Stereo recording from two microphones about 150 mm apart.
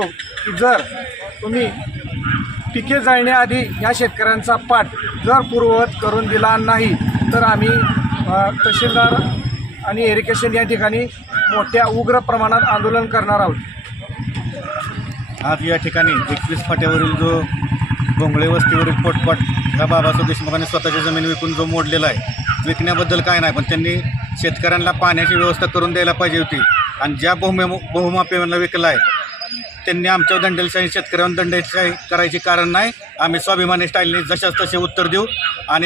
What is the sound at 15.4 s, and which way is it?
Speech, 15° left (ahead or behind).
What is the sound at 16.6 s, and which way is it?
A man's voice, 25° left (ahead or behind).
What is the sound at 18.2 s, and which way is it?
A man's voice, 20° left (ahead or behind).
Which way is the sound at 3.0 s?
15° left (ahead or behind).